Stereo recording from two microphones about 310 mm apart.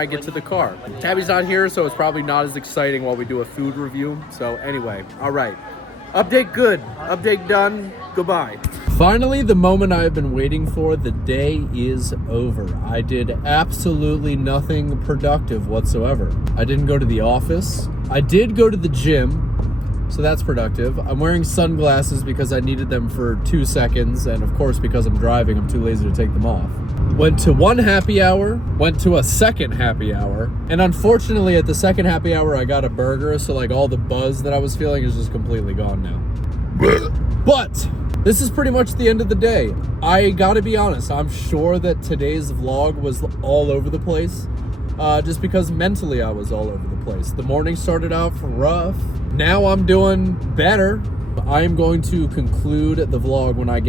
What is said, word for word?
I get to the car. Tabby's not here, so it's probably not as exciting while we do a food review. So anyway, all right. Update good. Update done. Goodbye. Finally, the moment I've been waiting for, the day is over. I did absolutely nothing productive whatsoever. I didn't go to the office. I did go to the gym, so that's productive. I'm wearing sunglasses because I needed them for two seconds, and of course, because I'm driving, I'm too lazy to take them off. Went to one happy hour, went to a second happy hour, and unfortunately at the second happy hour I got a burger, so like all the buzz that I was feeling is just completely gone now. But this is pretty much the end of the day. I gotta be honest, I'm sure that today's vlog was all over the place, uh, just because mentally I was all over the place. The morning started off rough. Now I'm doing better. I am going to conclude the vlog when I get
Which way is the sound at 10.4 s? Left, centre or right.
Left.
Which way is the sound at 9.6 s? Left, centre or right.
Centre.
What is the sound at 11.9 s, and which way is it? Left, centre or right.
Speech, centre.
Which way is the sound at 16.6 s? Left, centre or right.
Centre.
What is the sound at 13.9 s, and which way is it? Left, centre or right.
Speech, centre.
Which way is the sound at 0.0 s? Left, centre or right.
Centre.